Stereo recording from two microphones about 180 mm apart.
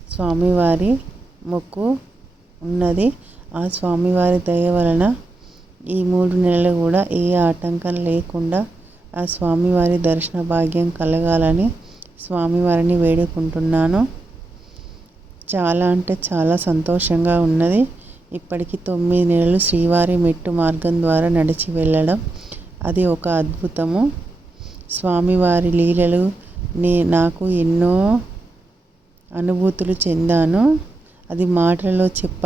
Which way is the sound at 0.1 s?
5° right (ahead or behind).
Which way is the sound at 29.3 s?
10° right (ahead or behind).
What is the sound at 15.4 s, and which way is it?
Speech, 10° right (ahead or behind).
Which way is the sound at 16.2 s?
10° right (ahead or behind).